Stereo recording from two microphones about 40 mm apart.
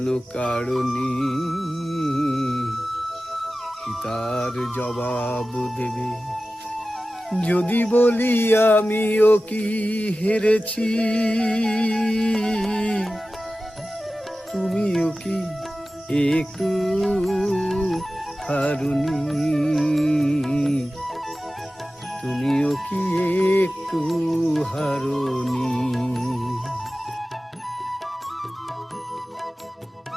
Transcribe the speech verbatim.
কারণী কি তার জবাব দেবে যদি বলি আমিও কি হেরেছি, তুমিও কি একটু হারুনি, তুমিও কি একটু হারুনি।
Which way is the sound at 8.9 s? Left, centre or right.
Left.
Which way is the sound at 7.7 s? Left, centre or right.
Left.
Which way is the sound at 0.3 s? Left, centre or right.
Left.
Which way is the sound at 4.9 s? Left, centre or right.
Left.